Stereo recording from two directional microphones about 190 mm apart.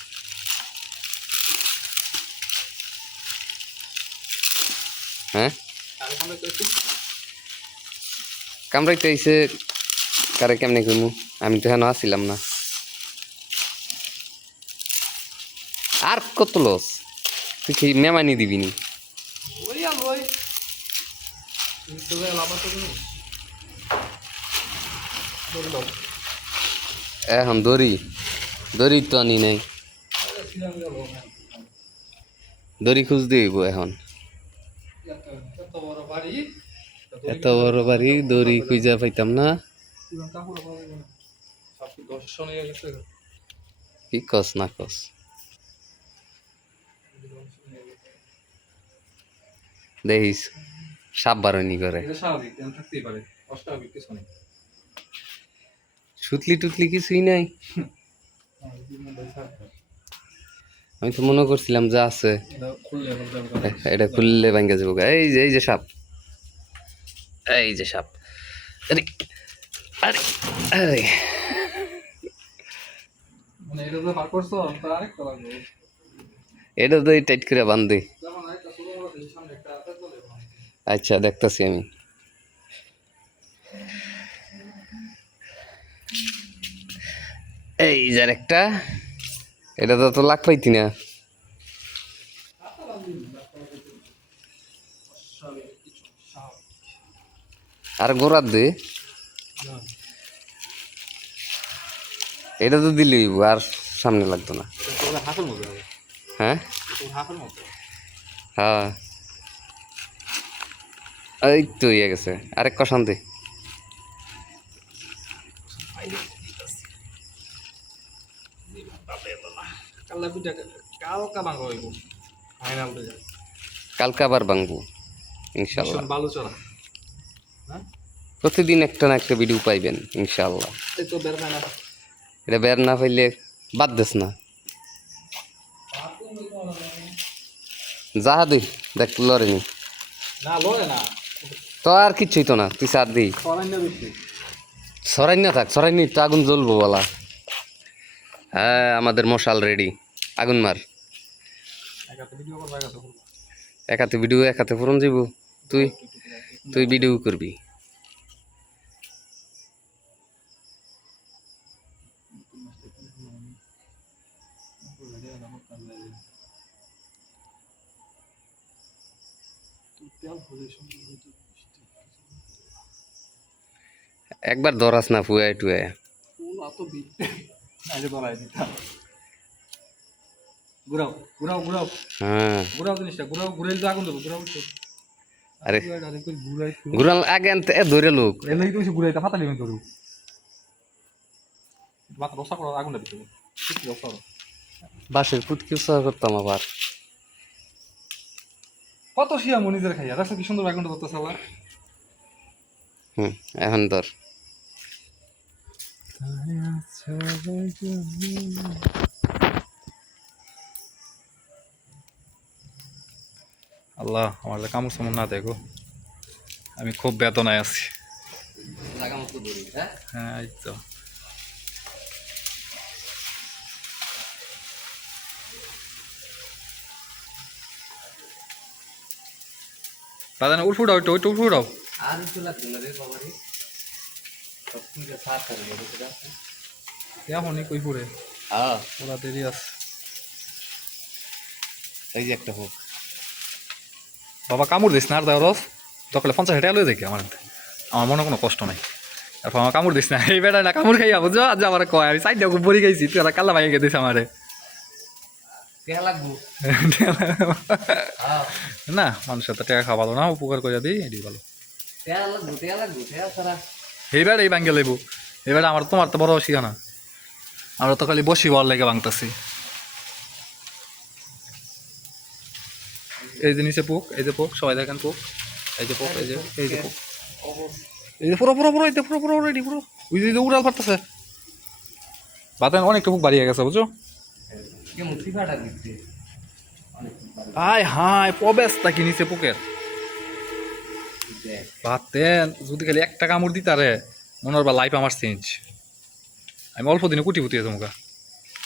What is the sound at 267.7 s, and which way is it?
Speech, 15° right (ahead or behind).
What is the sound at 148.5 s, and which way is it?
Speech, 5° right (ahead or behind).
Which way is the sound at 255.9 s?
60° right (ahead or behind).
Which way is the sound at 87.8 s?
15° right (ahead or behind).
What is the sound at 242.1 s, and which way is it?
Speech, 40° right (ahead or behind).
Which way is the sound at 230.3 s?
Centre (ahead or behind).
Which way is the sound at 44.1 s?
25° right (ahead or behind).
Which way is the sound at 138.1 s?
15° right (ahead or behind).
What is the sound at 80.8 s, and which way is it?
Speech, 25° right (ahead or behind).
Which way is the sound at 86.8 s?
15° right (ahead or behind).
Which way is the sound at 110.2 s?
15° right (ahead or behind).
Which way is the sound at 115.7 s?
5° right (ahead or behind).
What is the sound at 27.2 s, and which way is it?
Speech, 10° right (ahead or behind).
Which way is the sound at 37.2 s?
30° right (ahead or behind).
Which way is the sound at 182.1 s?
5° right (ahead or behind).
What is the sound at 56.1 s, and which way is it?
A man's voice, 15° right (ahead or behind).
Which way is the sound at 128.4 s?
5° right (ahead or behind).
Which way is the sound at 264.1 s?
10° right (ahead or behind).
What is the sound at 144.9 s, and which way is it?
Speech, 20° right (ahead or behind).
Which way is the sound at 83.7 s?
15° right (ahead or behind).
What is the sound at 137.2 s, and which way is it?
Rattle, 40° right (ahead or behind).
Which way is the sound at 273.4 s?
10° right (ahead or behind).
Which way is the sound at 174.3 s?
5° right (ahead or behind).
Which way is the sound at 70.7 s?
Centre (ahead or behind).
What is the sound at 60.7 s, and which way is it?
Speech, 30° right (ahead or behind).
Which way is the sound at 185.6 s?
5° right (ahead or behind).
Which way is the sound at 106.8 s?
5° left (ahead or behind).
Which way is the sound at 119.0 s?
Centre (ahead or behind).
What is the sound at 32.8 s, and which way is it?
Speech, 30° right (ahead or behind).